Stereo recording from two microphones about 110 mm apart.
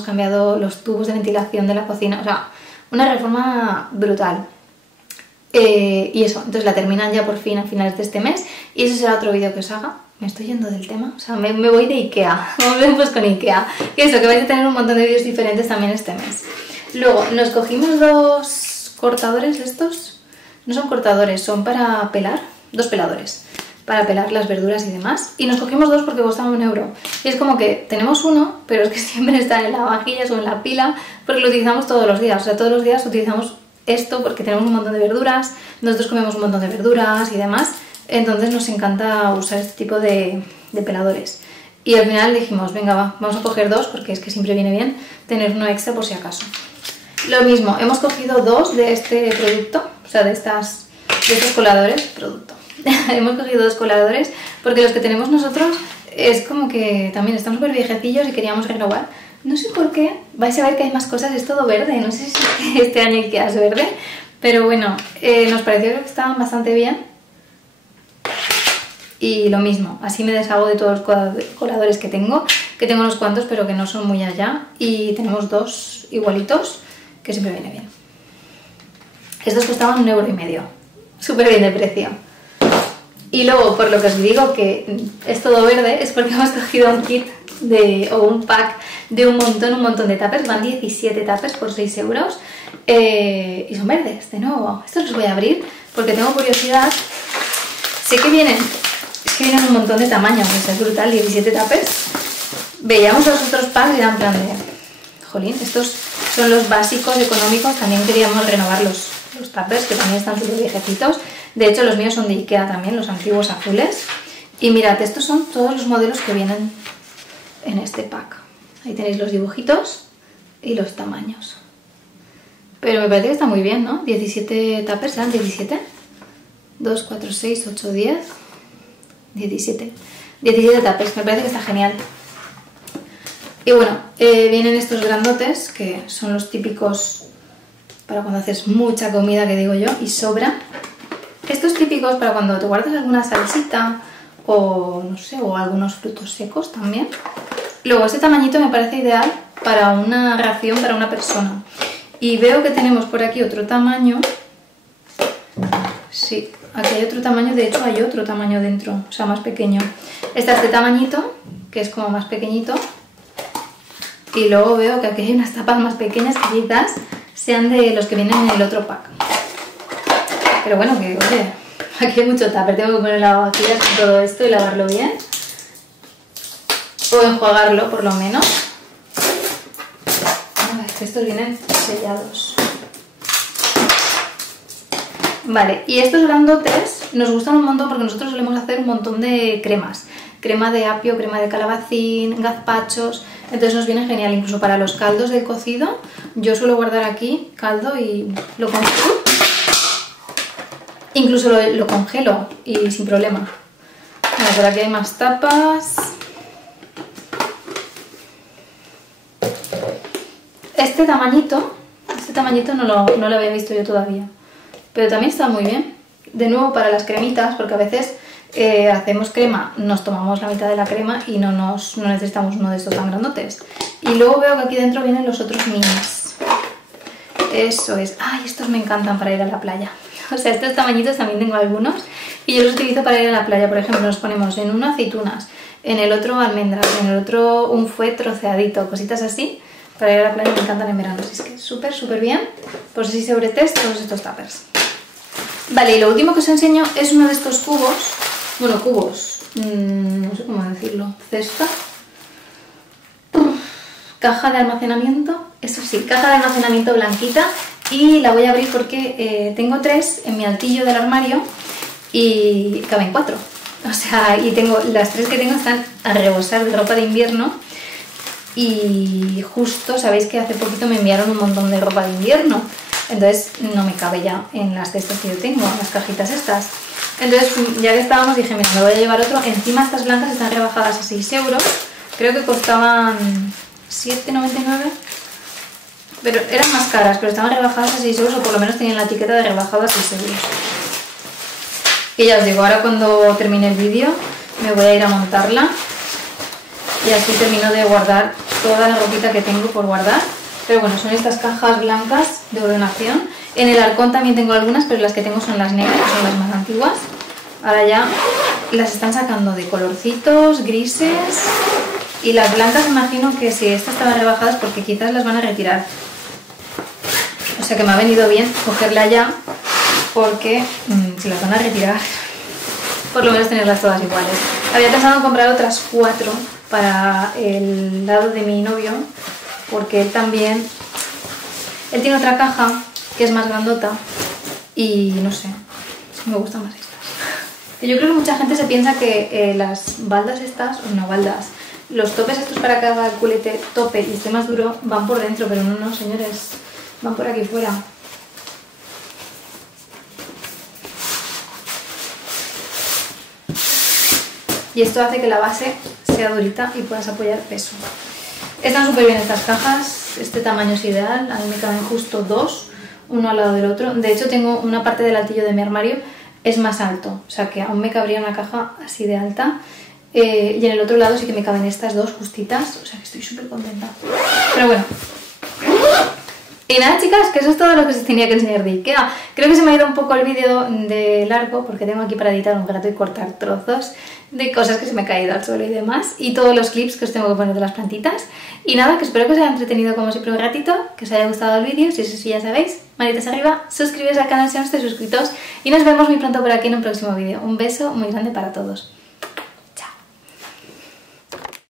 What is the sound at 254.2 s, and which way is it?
Speech, 5° right (ahead or behind).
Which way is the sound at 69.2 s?
Centre (ahead or behind).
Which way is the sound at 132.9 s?
5° right (ahead or behind).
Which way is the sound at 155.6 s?
Centre (ahead or behind).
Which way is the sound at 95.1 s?
Centre (ahead or behind).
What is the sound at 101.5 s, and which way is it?
Speech, centre (ahead or behind).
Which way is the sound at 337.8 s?
Centre (ahead or behind).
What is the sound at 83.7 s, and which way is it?
Speech, 5° right (ahead or behind).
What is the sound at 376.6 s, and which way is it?
A woman's voice, centre (ahead or behind).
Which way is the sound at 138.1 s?
Centre (ahead or behind).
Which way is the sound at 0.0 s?
Centre (ahead or behind).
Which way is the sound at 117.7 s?
10° right (ahead or behind).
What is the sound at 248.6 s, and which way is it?
Speech, 5° right (ahead or behind).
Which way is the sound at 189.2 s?
Centre (ahead or behind).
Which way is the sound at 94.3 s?
15° right (ahead or behind).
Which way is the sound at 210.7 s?
Centre (ahead or behind).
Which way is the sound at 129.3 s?
Centre (ahead or behind).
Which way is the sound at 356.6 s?
Centre (ahead or behind).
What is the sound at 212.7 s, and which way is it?
Speech, centre (ahead or behind).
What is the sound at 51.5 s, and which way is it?
A woman's voice, centre (ahead or behind).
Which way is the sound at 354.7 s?
Centre (ahead or behind).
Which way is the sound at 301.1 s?
10° right (ahead or behind).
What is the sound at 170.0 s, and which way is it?
Dishes, 5° left (ahead or behind).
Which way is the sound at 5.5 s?
5° right (ahead or behind).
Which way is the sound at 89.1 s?
5° right (ahead or behind).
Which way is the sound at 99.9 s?
Centre (ahead or behind).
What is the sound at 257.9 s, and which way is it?
Speech, centre (ahead or behind).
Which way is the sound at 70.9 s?
Centre (ahead or behind).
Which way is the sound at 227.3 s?
Centre (ahead or behind).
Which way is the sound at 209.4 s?
45° right (ahead or behind).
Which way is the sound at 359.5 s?
Centre (ahead or behind).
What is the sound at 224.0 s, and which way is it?
Speech, centre (ahead or behind).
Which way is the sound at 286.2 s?
Centre (ahead or behind).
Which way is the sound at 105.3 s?
Centre (ahead or behind).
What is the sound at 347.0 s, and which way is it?
A woman's voice, centre (ahead or behind).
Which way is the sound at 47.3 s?
Centre (ahead or behind).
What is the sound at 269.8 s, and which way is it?
Speech, centre (ahead or behind).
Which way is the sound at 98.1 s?
Centre (ahead or behind).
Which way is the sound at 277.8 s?
5° right (ahead or behind).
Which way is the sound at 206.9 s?
Centre (ahead or behind).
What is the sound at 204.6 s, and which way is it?
A woman's voice, centre (ahead or behind).